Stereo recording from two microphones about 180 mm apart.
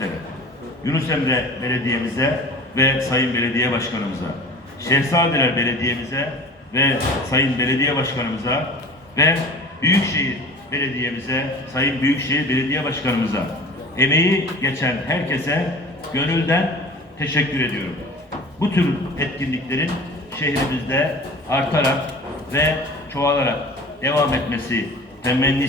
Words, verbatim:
Evet. Yunus Emre Belediye'mize ve Sayın Belediye Başkanımıza, Şehzadeler Belediye'mize ve Sayın Belediye Başkanımıza ve Büyükşehir Belediye'mize, Sayın Büyükşehir Belediye Başkanımıza, emeği geçen herkese gönülden teşekkür ediyorum. Bu tür etkinliklerin şehrimizde artarak ve çoğalarak devam etmesi temennisi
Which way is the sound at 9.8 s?
15° left (ahead or behind).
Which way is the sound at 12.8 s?
15° left (ahead or behind).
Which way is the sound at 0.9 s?
15° left (ahead or behind).